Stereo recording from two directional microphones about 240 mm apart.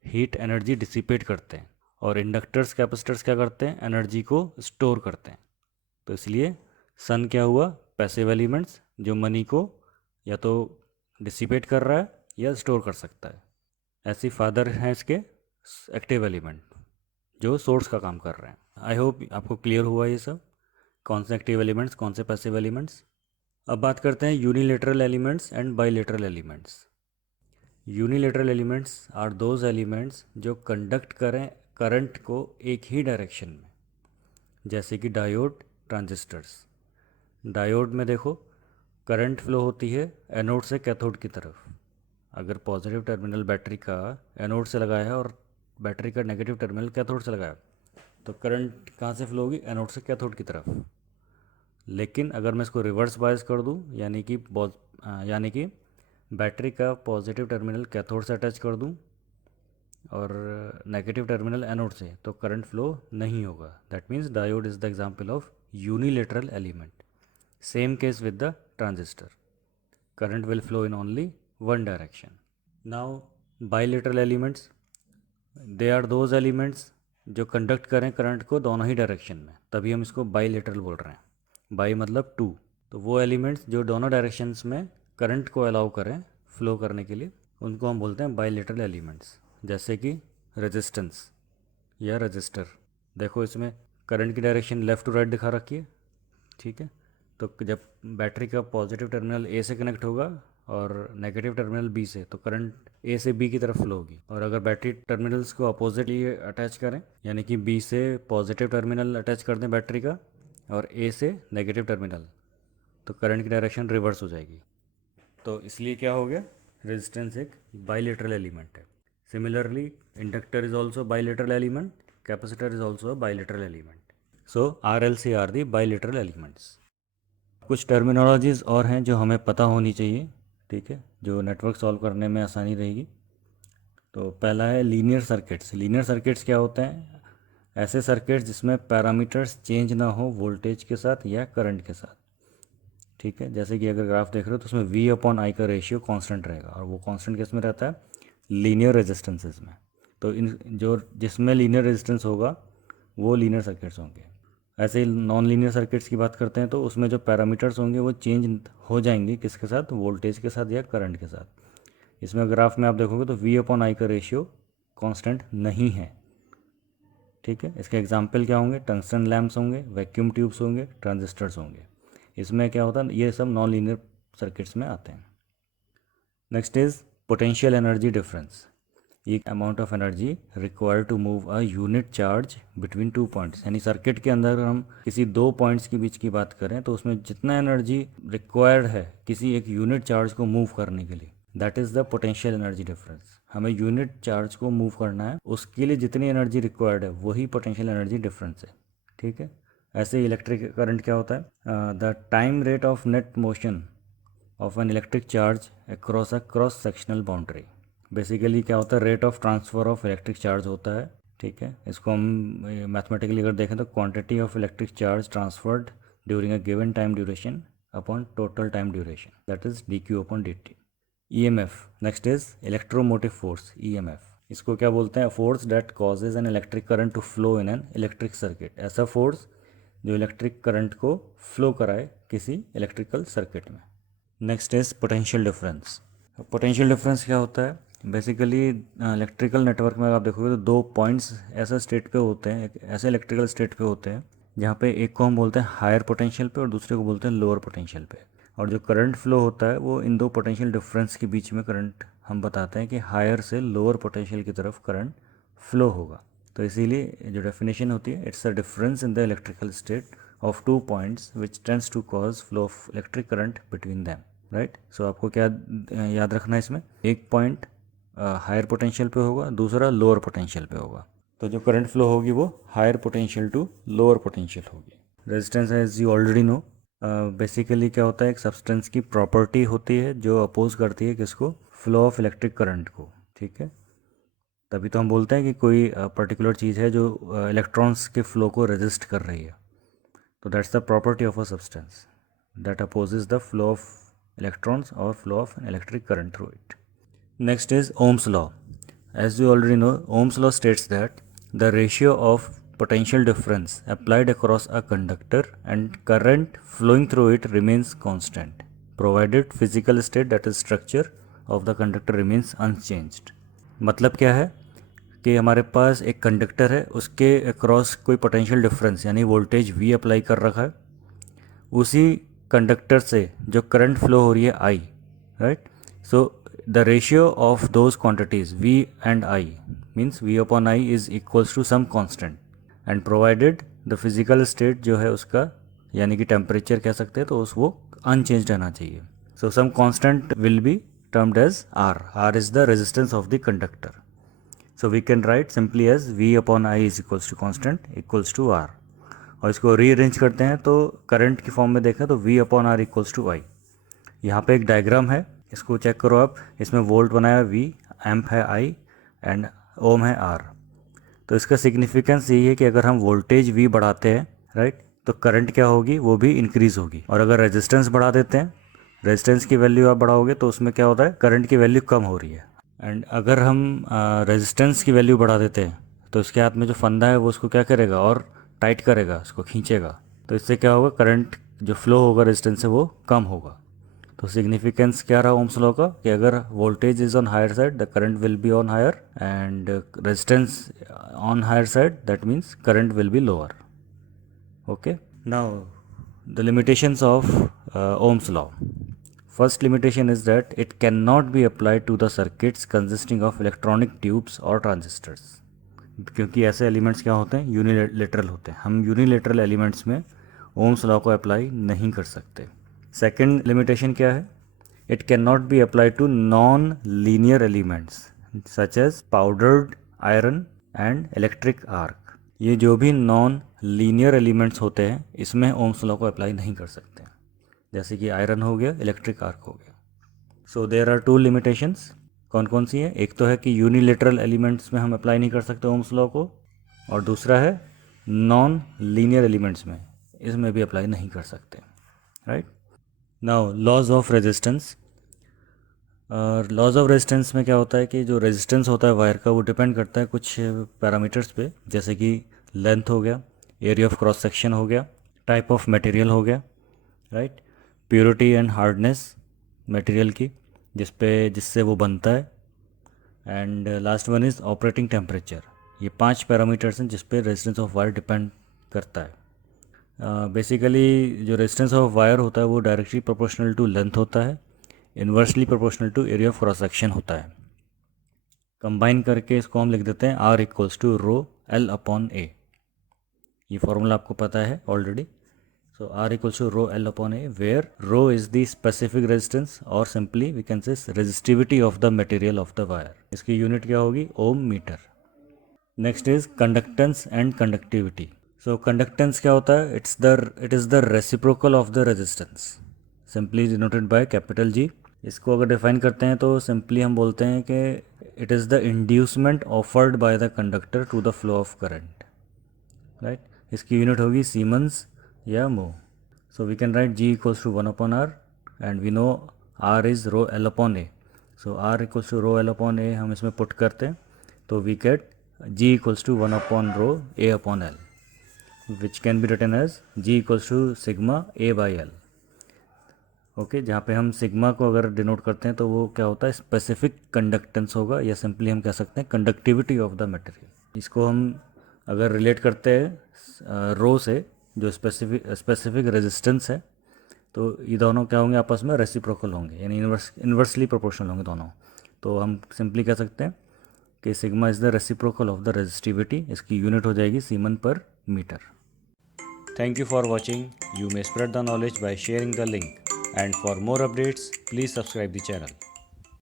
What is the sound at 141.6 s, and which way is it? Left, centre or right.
Speech, right.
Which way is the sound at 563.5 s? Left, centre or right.
Centre.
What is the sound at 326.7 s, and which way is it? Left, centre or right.
Speech, right.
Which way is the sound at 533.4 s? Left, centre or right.
Right.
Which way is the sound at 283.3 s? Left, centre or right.
Right.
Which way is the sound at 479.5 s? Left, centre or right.
Right.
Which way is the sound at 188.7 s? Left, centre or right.
Right.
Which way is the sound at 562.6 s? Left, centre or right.
Right.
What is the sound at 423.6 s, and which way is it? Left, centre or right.
Speech, right.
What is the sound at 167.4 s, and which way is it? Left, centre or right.
Speech, right.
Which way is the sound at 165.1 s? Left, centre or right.
Right.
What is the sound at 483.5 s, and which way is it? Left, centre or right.
Speech, right.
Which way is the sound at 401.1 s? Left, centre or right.
Right.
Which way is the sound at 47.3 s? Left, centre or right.
Right.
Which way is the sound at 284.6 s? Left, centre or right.
Right.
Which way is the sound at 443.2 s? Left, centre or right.
Right.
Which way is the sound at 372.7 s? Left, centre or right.
Right.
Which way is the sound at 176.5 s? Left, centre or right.
Right.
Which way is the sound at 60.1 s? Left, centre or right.
Right.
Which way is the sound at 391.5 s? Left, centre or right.
Right.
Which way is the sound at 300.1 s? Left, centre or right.
Right.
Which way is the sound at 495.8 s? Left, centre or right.
Right.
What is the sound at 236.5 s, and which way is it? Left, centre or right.
Speech, right.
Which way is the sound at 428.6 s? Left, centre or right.
Right.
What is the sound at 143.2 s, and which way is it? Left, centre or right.
Speech, right.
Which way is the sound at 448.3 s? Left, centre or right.
Right.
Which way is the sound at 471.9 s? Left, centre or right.
Right.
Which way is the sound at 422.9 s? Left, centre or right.
Right.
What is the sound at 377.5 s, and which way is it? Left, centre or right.
Speech, right.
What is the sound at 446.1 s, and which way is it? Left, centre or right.
Speech, right.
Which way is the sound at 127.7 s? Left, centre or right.
Right.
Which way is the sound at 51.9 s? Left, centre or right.
Right.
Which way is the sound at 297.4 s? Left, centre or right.
Right.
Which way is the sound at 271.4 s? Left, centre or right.
Right.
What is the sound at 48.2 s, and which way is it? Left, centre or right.
Speech, right.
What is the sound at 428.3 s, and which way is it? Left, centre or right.
Speech, right.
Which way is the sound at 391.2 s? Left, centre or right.
Right.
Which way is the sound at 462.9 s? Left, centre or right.
Right.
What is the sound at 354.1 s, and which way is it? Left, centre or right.
Speech, right.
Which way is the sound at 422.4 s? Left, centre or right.
Right.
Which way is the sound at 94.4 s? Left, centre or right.
Right.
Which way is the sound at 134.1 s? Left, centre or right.
Right.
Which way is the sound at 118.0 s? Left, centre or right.
Right.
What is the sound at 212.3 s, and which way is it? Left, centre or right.
Speech, right.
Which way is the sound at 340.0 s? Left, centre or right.
Right.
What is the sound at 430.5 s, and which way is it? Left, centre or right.
Speech, right.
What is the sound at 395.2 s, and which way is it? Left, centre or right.
Speech, right.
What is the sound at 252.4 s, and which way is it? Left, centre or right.
Speech, right.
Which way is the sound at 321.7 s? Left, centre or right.
Right.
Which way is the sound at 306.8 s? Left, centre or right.
Right.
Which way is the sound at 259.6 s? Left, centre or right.
Right.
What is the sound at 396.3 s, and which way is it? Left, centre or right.
Speech, right.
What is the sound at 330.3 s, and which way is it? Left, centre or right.
Speech, right.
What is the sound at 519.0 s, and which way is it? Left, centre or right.
Speech, right.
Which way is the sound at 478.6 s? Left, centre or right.
Right.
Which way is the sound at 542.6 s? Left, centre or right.
Right.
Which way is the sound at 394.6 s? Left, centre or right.
Right.